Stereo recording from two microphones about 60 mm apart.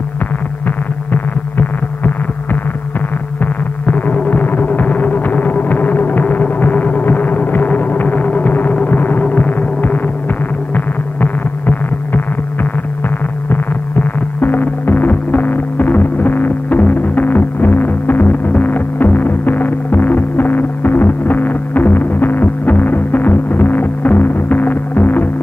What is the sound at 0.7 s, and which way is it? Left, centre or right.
Throbbing, left.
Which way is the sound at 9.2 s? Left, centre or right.
Left.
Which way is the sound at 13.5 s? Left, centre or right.
Left.